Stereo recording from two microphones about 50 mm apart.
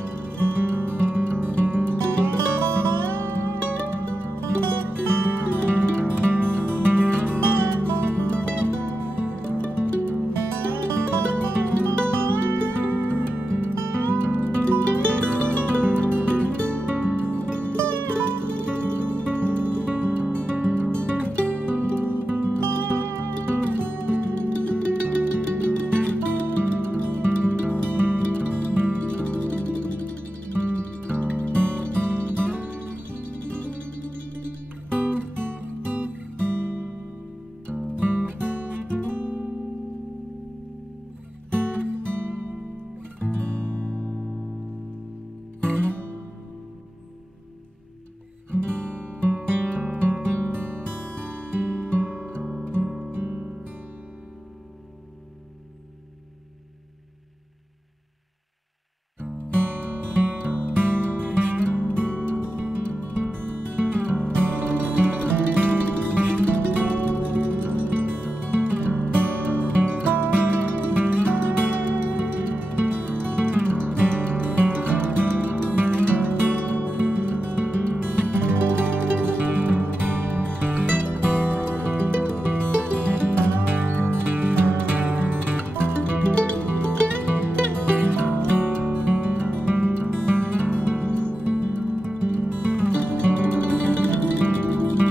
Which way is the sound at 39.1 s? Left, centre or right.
Right.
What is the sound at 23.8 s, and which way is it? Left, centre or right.
Music, right.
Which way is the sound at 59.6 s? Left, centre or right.
Right.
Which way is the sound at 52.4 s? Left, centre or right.
Centre.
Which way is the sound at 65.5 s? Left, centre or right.
Right.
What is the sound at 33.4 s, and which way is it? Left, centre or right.
Music, left.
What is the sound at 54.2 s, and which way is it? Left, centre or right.
Music, centre.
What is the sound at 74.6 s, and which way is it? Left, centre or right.
Music, right.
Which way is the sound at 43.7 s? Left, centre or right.
Left.